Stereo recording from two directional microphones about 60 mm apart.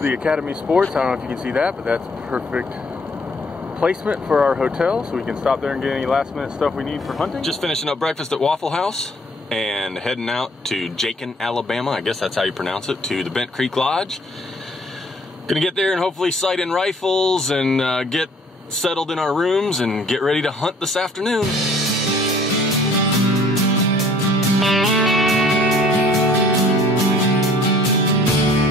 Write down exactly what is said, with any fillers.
The Academy Sports, I don't know if you can see that, but that's perfect placement for our hotel, so we can stop there and get any last minute stuff we need for hunting. Just finishing up breakfast at Waffle House and heading out to Jakin, Alabama, I guess that's how you pronounce it, to the Bent Creek Lodge. Gonna get there and hopefully sight in rifles and uh, get settled in our rooms and get ready to hunt this afternoon.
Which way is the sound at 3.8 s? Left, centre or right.
Right.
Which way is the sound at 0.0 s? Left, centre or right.
Centre.